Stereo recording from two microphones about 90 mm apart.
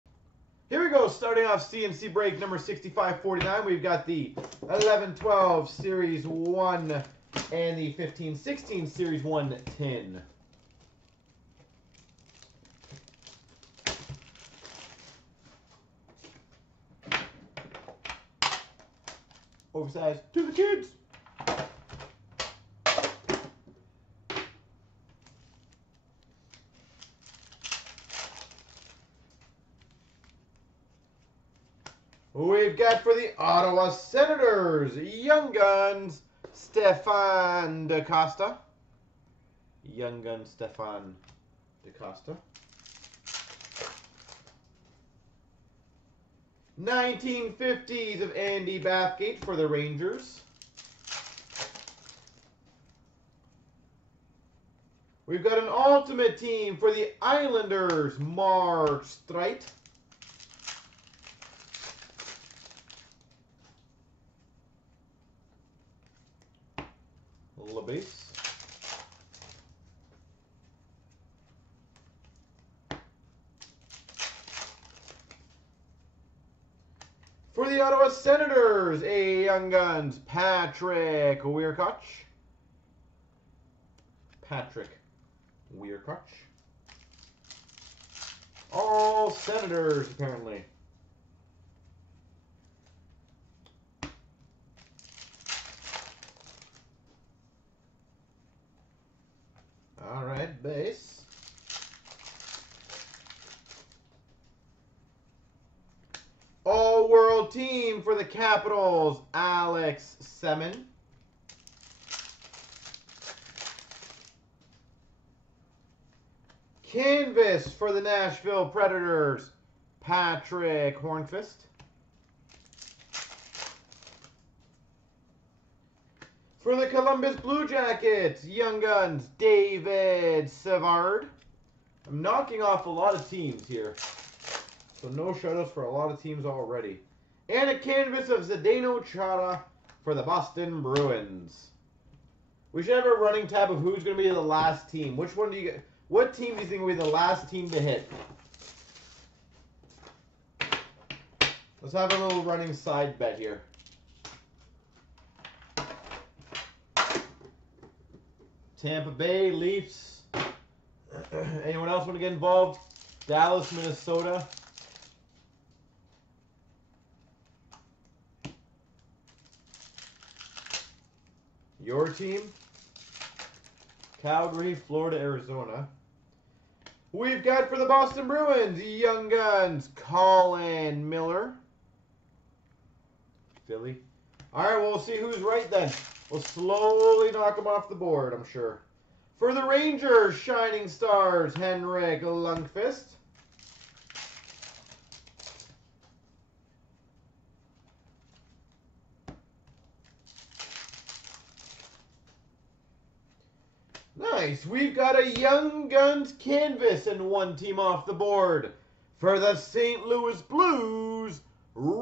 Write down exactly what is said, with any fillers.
Here we go, starting off C N C break number sixty-five forty-nine. We've got the eleven twelve Series one and the fifteen sixteen Series one ten. Oversized to the kids. We've got for the Ottawa Senators, Young Guns, Stefan DaCosta. Young Gun Stefan DaCosta. nineteen fifties of Andy Bathgate for the Rangers. We've got an Ultimate Team for the Islanders, Mark Streit. A little base. For the Ottawa Senators, a Young Guns, Patrick Wiercioch. Patrick Wiercioch. All Senators, apparently. All right, base. All-World Team for the Capitals, Alex Semin. Canvas for the Nashville Predators, Patrick Hornqvist. For the Columbus Blue Jackets, Young Guns, David Savard. I'm knocking off a lot of teams here. So no shutouts for a lot of teams already. And a canvas of Zdeno Chara for the Boston Bruins. We should have a running tab of who's going to be the last team. Which one do you get? What team do you think will be the last team to hit? Let's have a little running side bet here. Tampa Bay, Leafs. Anyone else want to get involved? Dallas, Minnesota. Your team? Calgary, Florida, Arizona. We've got for the Boston Bruins, Young Guns, Colin Miller. Philly. All right, well, we'll see who's right then. We'll slowly knock them off the board, I'm sure. For the Rangers, Shining Stars, Henrik Lundqvist. Nice. We've got a Young Guns canvas and one team off the board. For the Saint Louis Blues,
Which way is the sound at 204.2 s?
45° right (ahead or behind).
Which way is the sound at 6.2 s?
15° right (ahead or behind).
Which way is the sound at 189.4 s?
35° right (ahead or behind).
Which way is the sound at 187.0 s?
40° right (ahead or behind).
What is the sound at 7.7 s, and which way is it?
A man's voice, 40° right (ahead or behind).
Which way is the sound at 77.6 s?
40° right (ahead or behind).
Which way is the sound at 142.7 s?
40° right (ahead or behind).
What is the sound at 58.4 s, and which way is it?
Speech, 40° right (ahead or behind).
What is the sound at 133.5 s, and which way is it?
Speech, 25° right (ahead or behind).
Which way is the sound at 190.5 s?
50° right (ahead or behind).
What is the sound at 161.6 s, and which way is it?
Speech, 40° right (ahead or behind).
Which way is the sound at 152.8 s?
40° right (ahead or behind).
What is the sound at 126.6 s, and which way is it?
Speech, 40° right (ahead or behind).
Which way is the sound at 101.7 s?
25° right (ahead or behind).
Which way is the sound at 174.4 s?
30° right (ahead or behind).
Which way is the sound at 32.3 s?
35° right (ahead or behind).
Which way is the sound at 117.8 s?
40° right (ahead or behind).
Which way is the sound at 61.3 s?
25° right (ahead or behind).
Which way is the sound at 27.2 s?
15° right (ahead or behind).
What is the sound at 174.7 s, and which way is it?
Speech, 50° right (ahead or behind).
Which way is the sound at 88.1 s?
25° right (ahead or behind).